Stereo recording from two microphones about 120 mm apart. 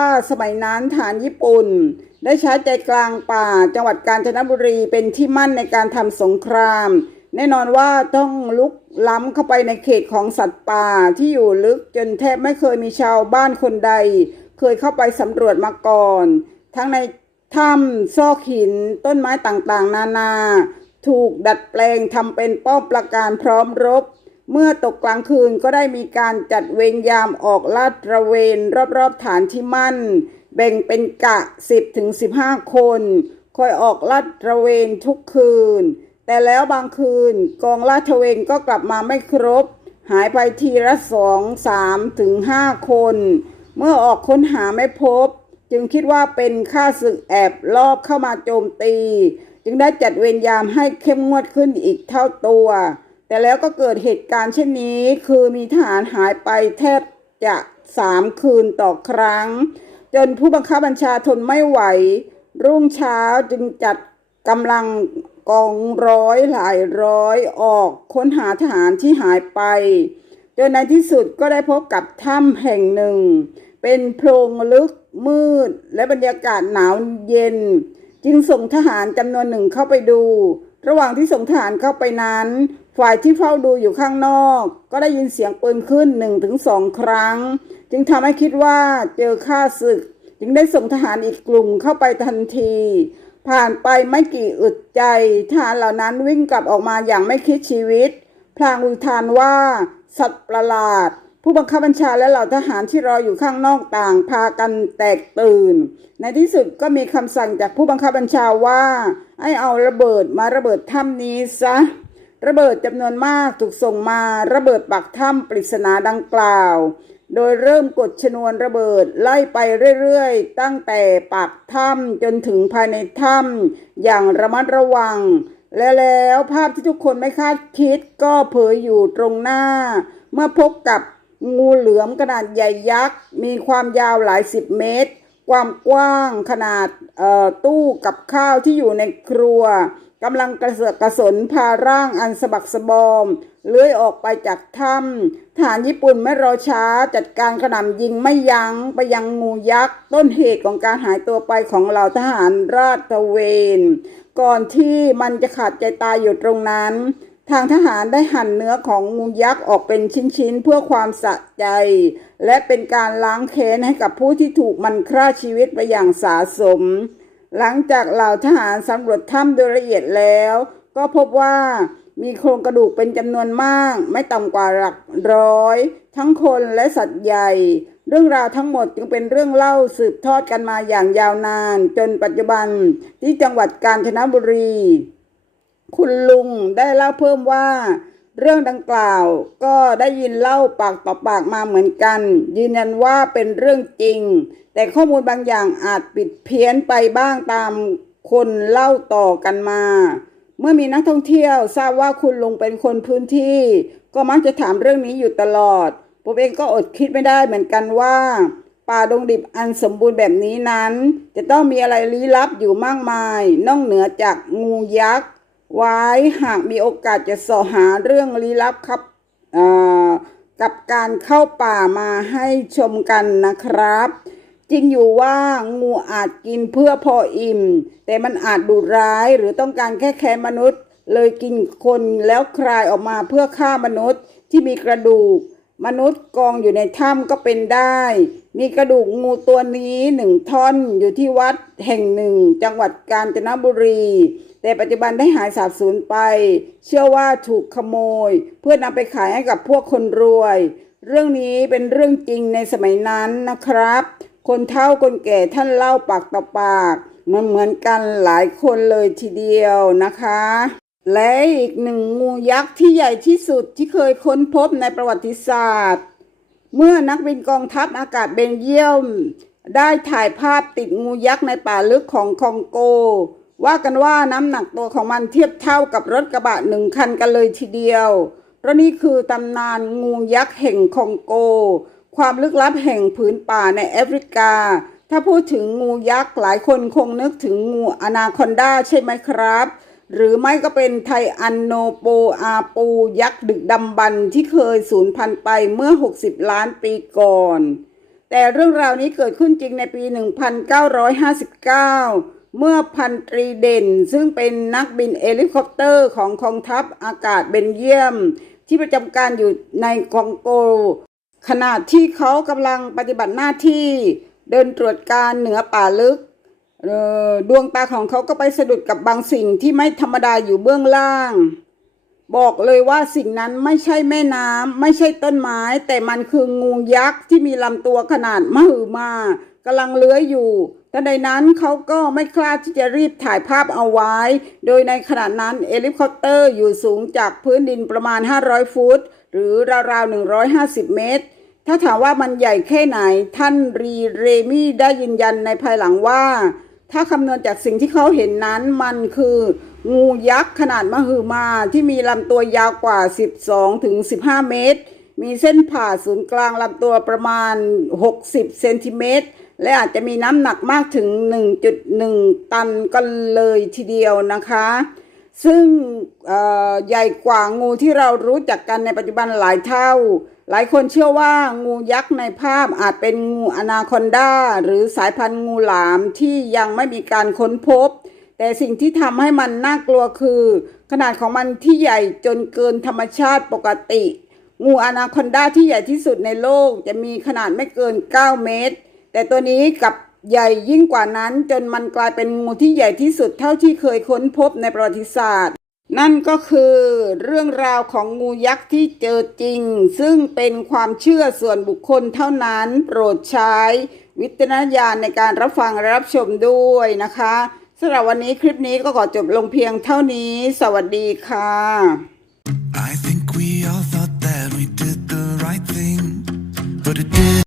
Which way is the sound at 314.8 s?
20° left (ahead or behind).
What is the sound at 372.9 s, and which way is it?
Speech, 15° right (ahead or behind).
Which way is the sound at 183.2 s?
15° left (ahead or behind).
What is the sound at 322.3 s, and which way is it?
Speech, 15° left (ahead or behind).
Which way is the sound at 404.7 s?
30° left (ahead or behind).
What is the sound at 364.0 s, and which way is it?
A woman's voice, 15° left (ahead or behind).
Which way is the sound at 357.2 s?
15° left (ahead or behind).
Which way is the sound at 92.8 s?
15° left (ahead or behind).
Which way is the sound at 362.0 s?
10° left (ahead or behind).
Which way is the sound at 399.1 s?
Centre (ahead or behind).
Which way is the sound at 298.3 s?
10° left (ahead or behind).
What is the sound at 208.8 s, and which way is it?
A woman's voice, 15° left (ahead or behind).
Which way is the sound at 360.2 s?
15° left (ahead or behind).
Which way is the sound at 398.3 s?
35° left (ahead or behind).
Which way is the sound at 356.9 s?
5° right (ahead or behind).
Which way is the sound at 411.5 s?
5° left (ahead or behind).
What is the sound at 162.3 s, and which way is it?
A woman's voice, 15° left (ahead or behind).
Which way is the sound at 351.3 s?
15° left (ahead or behind).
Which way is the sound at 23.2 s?
15° left (ahead or behind).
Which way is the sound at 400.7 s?
35° left (ahead or behind).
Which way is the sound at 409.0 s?
35° left (ahead or behind).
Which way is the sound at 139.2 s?
15° left (ahead or behind).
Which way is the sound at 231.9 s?
15° left (ahead or behind).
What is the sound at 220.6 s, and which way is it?
A woman's voice, 15° left (ahead or behind).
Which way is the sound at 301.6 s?
15° left (ahead or behind).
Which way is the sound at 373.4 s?
15° left (ahead or behind).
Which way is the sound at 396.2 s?
Centre (ahead or behind).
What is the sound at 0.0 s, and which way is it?
A woman's voice, 15° left (ahead or behind).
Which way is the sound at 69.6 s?
15° left (ahead or behind).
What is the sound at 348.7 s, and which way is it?
A woman's voice, 15° left (ahead or behind).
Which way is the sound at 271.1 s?
15° left (ahead or behind).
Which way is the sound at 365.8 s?
20° left (ahead or behind).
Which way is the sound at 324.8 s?
15° left (ahead or behind).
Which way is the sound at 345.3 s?
15° left (ahead or behind).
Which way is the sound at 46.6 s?
15° left (ahead or behind).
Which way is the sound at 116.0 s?
15° left (ahead or behind).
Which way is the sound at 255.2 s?
15° left (ahead or behind).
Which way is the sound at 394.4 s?
20° left (ahead or behind).